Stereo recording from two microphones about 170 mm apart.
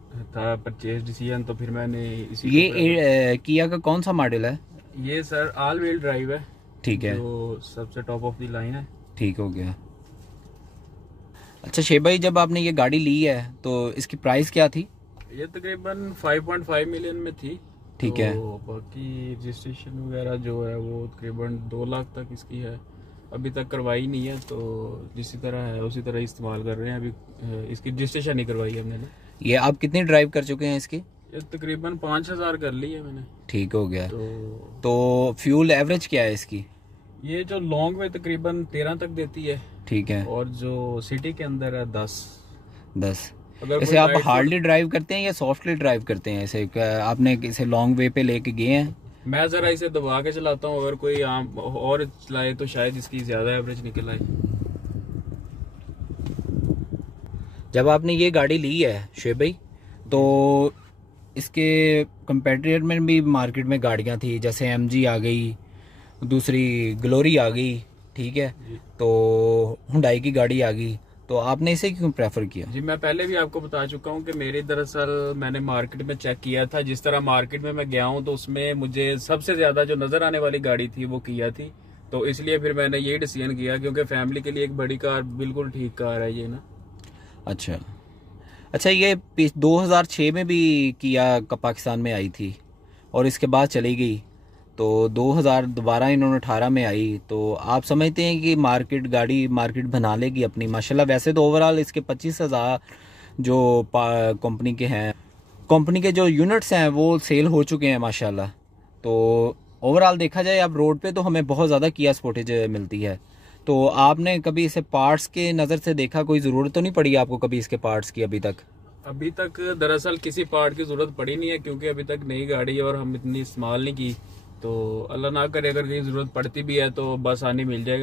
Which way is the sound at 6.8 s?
Centre (ahead or behind).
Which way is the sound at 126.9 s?
35° right (ahead or behind).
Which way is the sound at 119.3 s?
20° right (ahead or behind).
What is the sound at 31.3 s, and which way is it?
Speech, 20° right (ahead or behind).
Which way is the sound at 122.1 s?
30° right (ahead or behind).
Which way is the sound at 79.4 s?
50° right (ahead or behind).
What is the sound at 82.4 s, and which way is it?
Speech, 30° right (ahead or behind).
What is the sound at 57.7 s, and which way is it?
Speech, 5° left (ahead or behind).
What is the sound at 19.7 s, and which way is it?
Speech, 20° right (ahead or behind).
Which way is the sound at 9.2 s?
5° left (ahead or behind).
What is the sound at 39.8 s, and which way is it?
Speech, 5° left (ahead or behind).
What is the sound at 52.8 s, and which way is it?
Speech, 60° right (ahead or behind).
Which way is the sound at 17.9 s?
Centre (ahead or behind).